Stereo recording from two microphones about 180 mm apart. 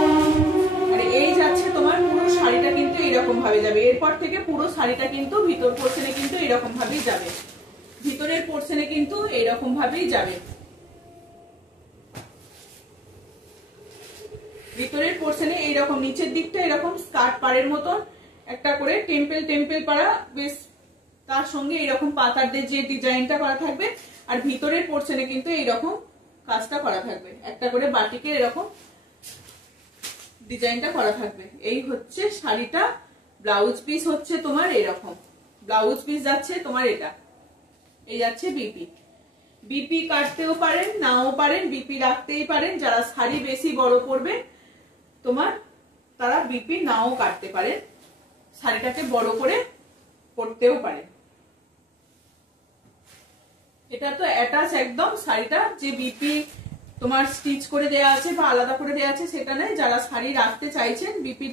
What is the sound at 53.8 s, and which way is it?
A woman's voice, 25° right (ahead or behind).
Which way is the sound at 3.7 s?
20° right (ahead or behind).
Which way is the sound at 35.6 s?
20° right (ahead or behind).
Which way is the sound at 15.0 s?
20° right (ahead or behind).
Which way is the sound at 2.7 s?
20° right (ahead or behind).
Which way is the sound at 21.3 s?
20° right (ahead or behind).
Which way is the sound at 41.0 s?
20° right (ahead or behind).